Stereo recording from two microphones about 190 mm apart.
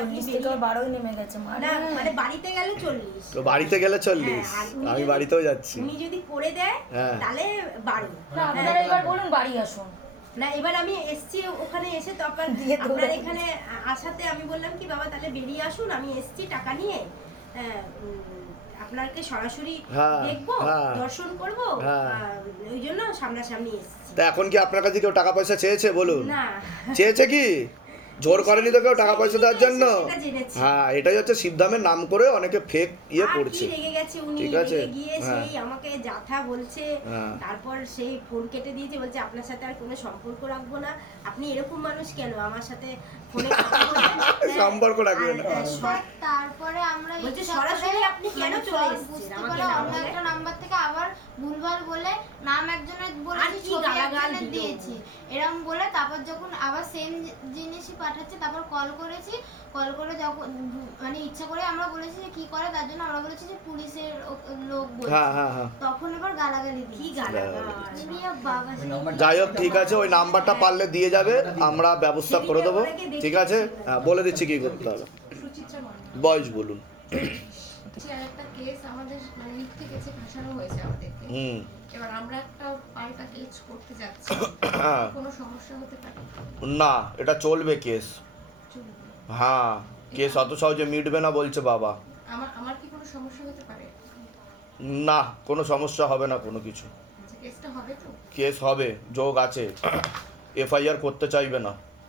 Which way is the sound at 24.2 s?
45° left (ahead or behind).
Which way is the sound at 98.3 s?
40° left (ahead or behind).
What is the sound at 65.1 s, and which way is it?
A man's voice, 45° left (ahead or behind).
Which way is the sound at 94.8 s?
40° left (ahead or behind).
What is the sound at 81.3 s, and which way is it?
Speech, 40° left (ahead or behind).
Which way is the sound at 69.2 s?
40° left (ahead or behind).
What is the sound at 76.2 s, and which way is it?
A man's voice, 45° left (ahead or behind).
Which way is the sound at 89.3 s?
35° left (ahead or behind).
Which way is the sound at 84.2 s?
35° left (ahead or behind).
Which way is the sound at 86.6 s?
35° left (ahead or behind).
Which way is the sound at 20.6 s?
45° left (ahead or behind).